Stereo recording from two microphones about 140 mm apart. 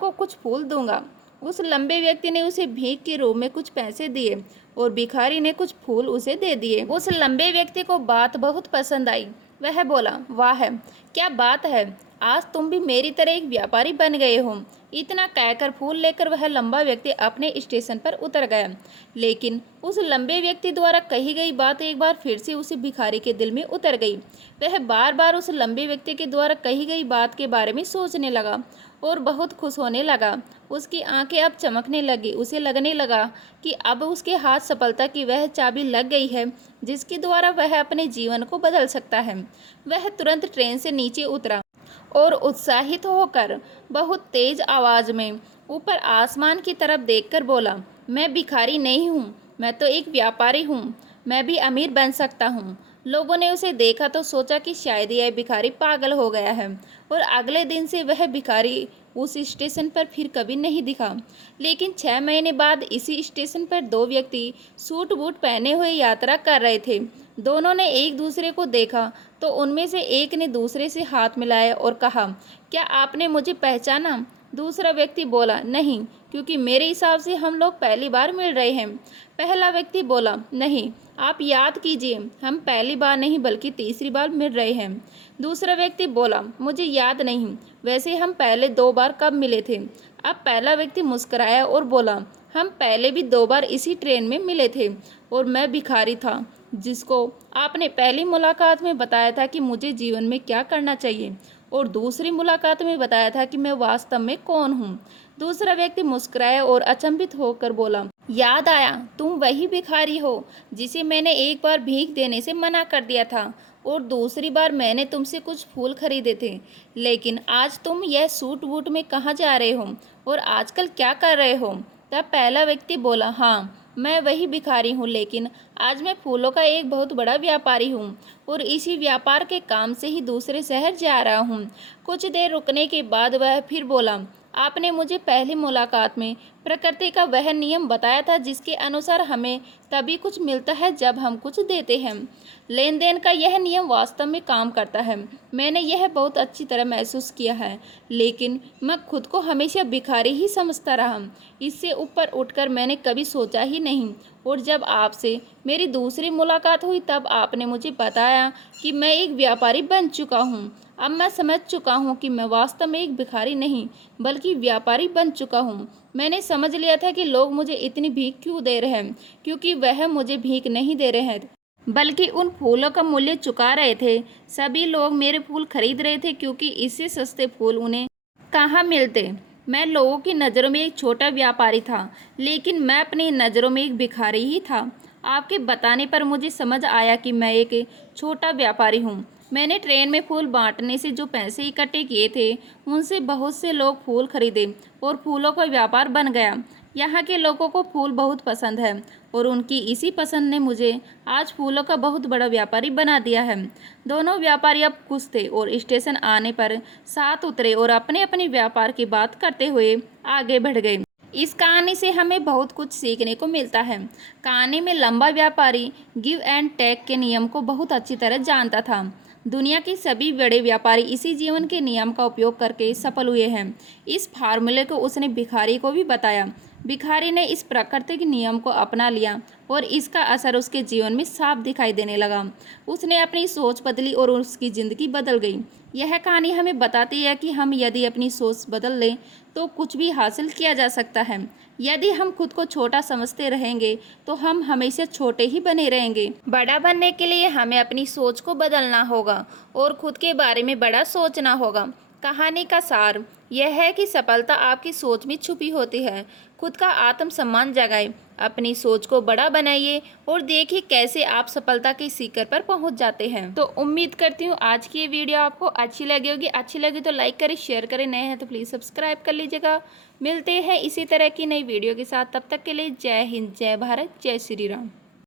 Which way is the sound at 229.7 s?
50° right (ahead or behind).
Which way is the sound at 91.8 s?
50° right (ahead or behind).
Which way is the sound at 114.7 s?
55° right (ahead or behind).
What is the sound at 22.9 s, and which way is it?
A woman's voice, 45° right (ahead or behind).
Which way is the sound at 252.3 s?
60° right (ahead or behind).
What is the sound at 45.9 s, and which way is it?
A woman's voice, 50° right (ahead or behind).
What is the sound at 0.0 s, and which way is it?
A woman's voice, 55° right (ahead or behind).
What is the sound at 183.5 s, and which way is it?
A woman's voice, 45° right (ahead or behind).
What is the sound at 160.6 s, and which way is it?
A woman's voice, 45° right (ahead or behind).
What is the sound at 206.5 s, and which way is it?
A woman's voice, 45° right (ahead or behind).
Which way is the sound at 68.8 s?
50° right (ahead or behind).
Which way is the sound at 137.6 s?
45° right (ahead or behind).